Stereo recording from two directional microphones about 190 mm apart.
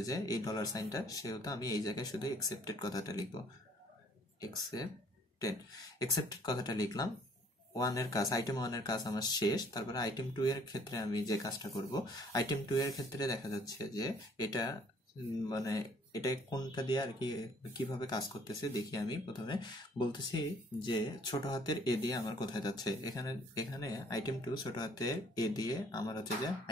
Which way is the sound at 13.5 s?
20° left (ahead or behind).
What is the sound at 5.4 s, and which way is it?
Speech, 20° left (ahead or behind).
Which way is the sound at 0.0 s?
20° left (ahead or behind).